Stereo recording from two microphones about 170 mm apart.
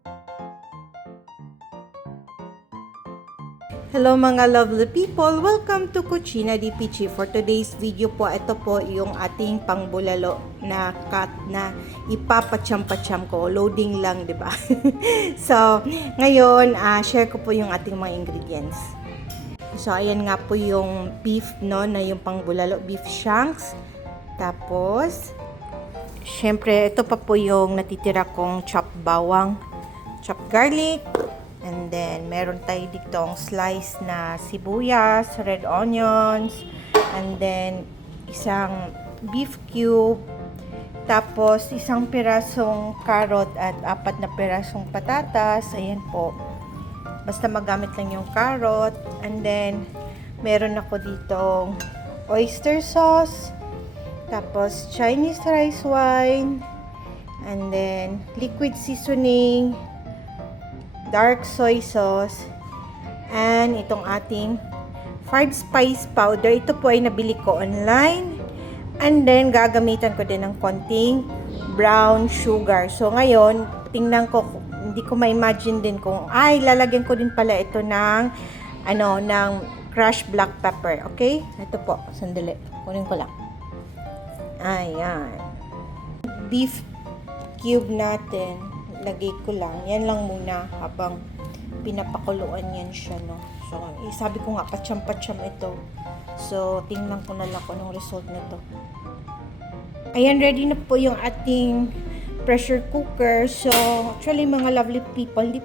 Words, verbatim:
Hello mga lovely people! Welcome to Cucina di Pichi. For today's video po, ito po yung ating pangbulalo na cut na ipapacham-pacham ko. Loading lang, di ba? So, ngayon, uh, share ko po yung ating mga ingredients. So, ayan nga po yung beef, no, na yung pangbulalo, beef shanks. Tapos, syempre, ito pa po yung natitira kong chopped bawang, chopped garlic. And then, meron tayo ditong slice na sibuyas, red onions, and then, isang beef cube, tapos, isang pirasong carrot at apat na pirasong patatas, ayan po. Basta magamit lang yung carrot. And then, meron ako ditong oyster sauce, tapos, Chinese rice wine, and then, liquid seasoning, dark soy sauce, and itong ating fried spice powder. Ito po ay nabili ko online. And then, gagamitan ko din ng konting brown sugar. So, ngayon, tingnan ko, hindi ko ma-imagine din kung, ay, lalagyan ko din pala ito ng, ano, ng crushed black pepper. Okay? Ito po, sandali. Kunin ko lang. Ayan. Beef cube natin. Lagay ko lang. Yan lang muna habang pinapakuluan yan siya, no. So, eh, sabi ko nga, pacham-pacham ito. So, tingnan ko na lang kung anong result nito. Ayan, ready na po yung ating pressure cooker. So, actually, mga lovely people, hindi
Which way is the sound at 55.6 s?
50° right (ahead or behind).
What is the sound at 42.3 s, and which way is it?
A woman's voice, 10° right (ahead or behind).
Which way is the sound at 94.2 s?
25° left (ahead or behind).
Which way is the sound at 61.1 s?
5° left (ahead or behind).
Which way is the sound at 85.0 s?
10° left (ahead or behind).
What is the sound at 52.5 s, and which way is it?
Speech, 45° right (ahead or behind).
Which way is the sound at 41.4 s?
5° right (ahead or behind).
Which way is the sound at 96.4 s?
25° left (ahead or behind).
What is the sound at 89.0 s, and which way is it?
A woman's voice, 20° left (ahead or behind).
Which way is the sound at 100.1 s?
30° left (ahead or behind).